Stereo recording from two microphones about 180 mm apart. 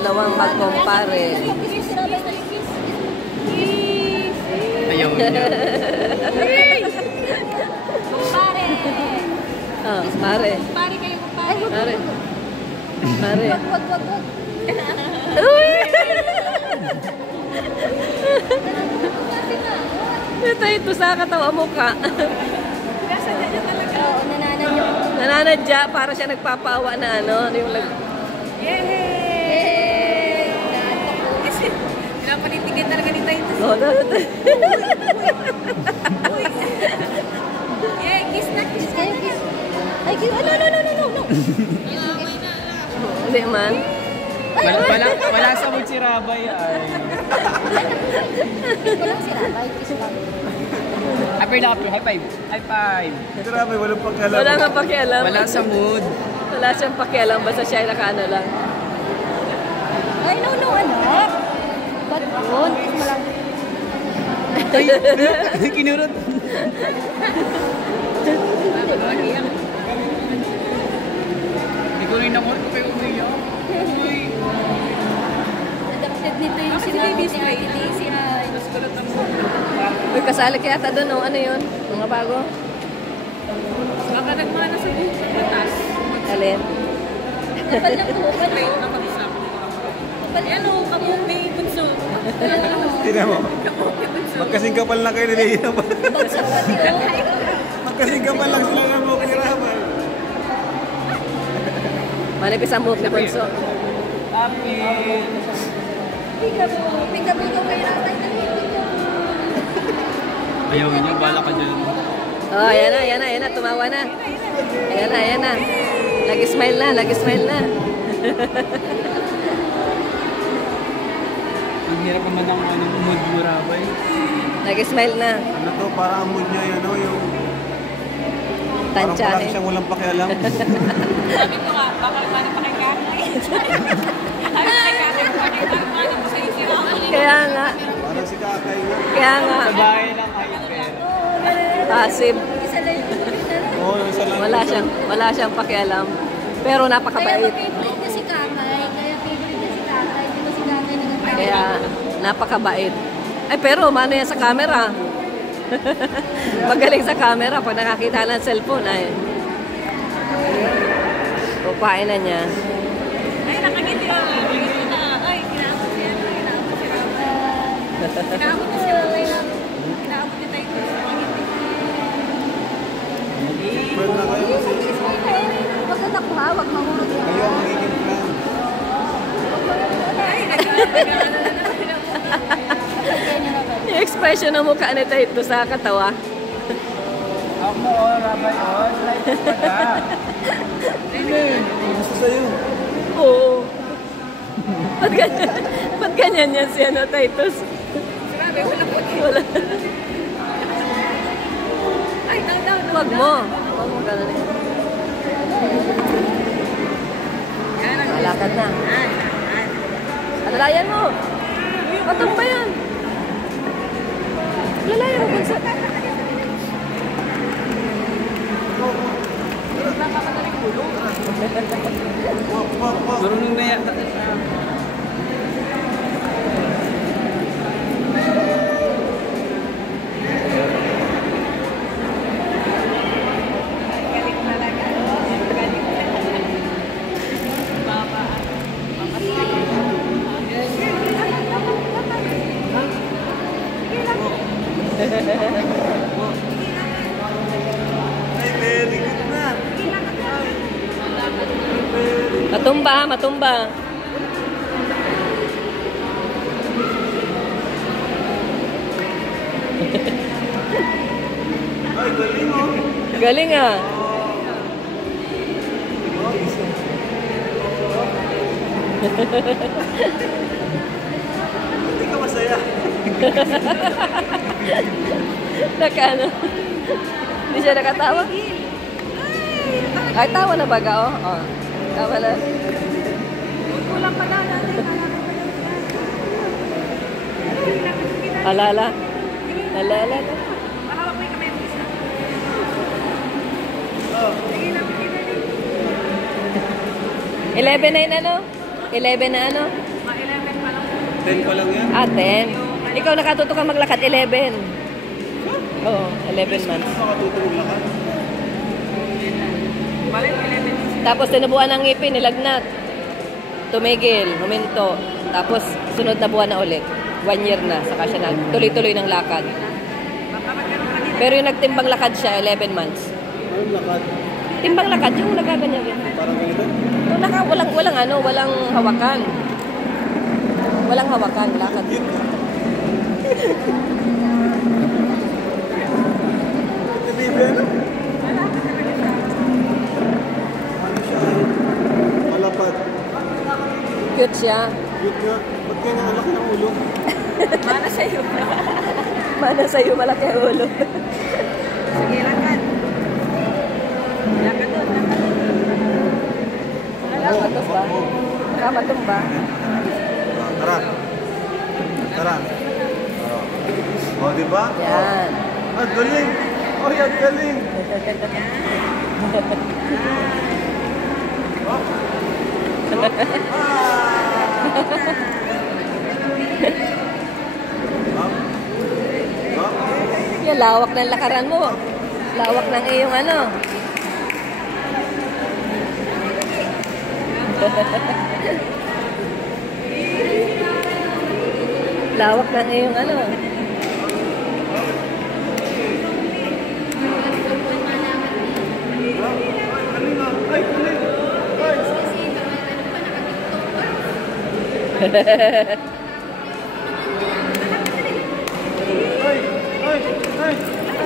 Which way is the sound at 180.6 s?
5° left (ahead or behind).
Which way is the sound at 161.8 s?
5° left (ahead or behind).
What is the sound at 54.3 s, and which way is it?
Speech, 5° left (ahead or behind).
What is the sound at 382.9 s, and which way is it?
Speech, 15° right (ahead or behind).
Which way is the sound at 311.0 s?
10° right (ahead or behind).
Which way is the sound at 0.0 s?
15° left (ahead or behind).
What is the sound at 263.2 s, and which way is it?
Speech, 5° right (ahead or behind).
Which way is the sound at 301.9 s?
10° right (ahead or behind).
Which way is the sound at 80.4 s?
5° left (ahead or behind).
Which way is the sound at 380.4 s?
25° right (ahead or behind).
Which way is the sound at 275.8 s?
Centre (ahead or behind).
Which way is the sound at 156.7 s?
5° left (ahead or behind).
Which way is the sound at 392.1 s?
10° right (ahead or behind).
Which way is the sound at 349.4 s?
15° right (ahead or behind).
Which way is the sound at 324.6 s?
10° right (ahead or behind).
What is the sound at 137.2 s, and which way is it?
Chatter, 5° right (ahead or behind).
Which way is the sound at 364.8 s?
15° right (ahead or behind).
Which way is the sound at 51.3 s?
45° left (ahead or behind).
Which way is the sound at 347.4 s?
15° right (ahead or behind).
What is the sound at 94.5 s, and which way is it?
A man's voice, centre (ahead or behind).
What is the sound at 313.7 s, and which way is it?
Speech, 10° right (ahead or behind).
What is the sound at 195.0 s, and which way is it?
A woman's voice, 10° left (ahead or behind).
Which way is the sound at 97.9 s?
20° right (ahead or behind).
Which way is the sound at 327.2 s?
10° right (ahead or behind).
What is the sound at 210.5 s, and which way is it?
Speech, 5° right (ahead or behind).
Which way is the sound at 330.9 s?
20° right (ahead or behind).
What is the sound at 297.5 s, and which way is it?
Speech, 10° right (ahead or behind).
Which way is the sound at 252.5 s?
5° right (ahead or behind).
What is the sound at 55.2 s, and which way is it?
Speech, 75° left (ahead or behind).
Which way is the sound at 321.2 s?
10° right (ahead or behind).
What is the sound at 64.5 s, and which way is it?
Speech, 10° left (ahead or behind).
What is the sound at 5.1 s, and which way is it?
Speech, 5° left (ahead or behind).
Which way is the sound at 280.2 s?
5° right (ahead or behind).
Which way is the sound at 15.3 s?
10° left (ahead or behind).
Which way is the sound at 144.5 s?
Centre (ahead or behind).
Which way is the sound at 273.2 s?
Centre (ahead or behind).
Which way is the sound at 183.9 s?
5° left (ahead or behind).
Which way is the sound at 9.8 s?
5° left (ahead or behind).